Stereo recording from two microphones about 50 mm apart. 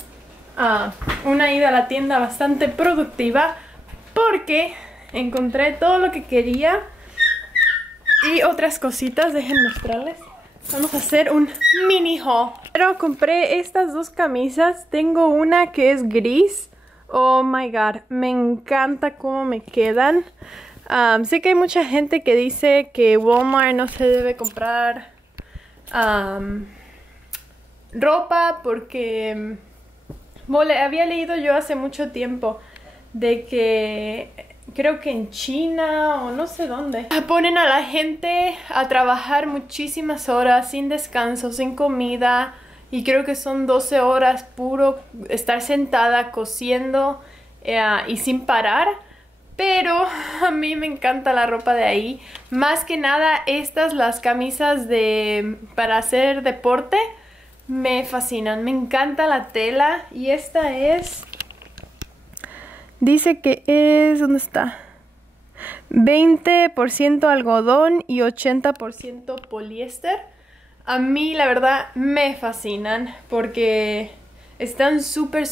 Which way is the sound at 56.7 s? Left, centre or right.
Centre.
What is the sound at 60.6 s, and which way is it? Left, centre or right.
A woman's voice, centre.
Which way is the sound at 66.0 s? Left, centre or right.
Right.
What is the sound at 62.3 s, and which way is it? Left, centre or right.
Speech, right.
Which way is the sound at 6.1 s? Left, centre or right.
Centre.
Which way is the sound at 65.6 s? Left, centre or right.
Right.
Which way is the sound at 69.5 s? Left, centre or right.
Centre.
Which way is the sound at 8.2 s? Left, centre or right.
Centre.